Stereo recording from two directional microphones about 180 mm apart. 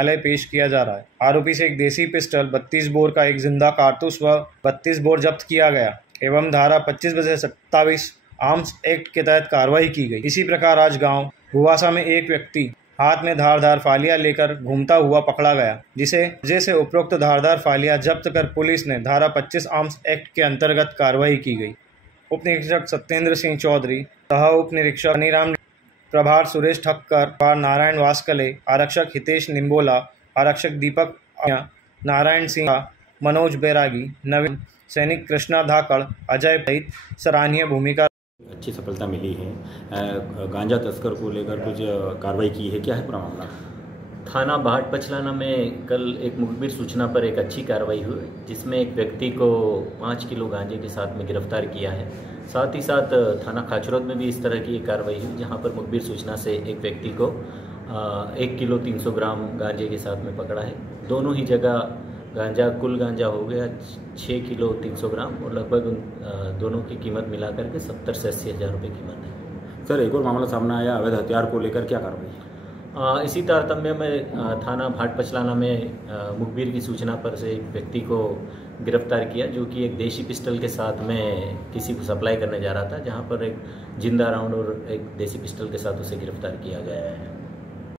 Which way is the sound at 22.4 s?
15° right (ahead or behind).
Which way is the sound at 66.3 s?
5° right (ahead or behind).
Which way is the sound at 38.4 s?
Centre (ahead or behind).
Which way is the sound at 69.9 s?
Centre (ahead or behind).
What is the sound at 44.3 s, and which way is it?
Speech, 5° right (ahead or behind).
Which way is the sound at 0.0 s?
15° right (ahead or behind).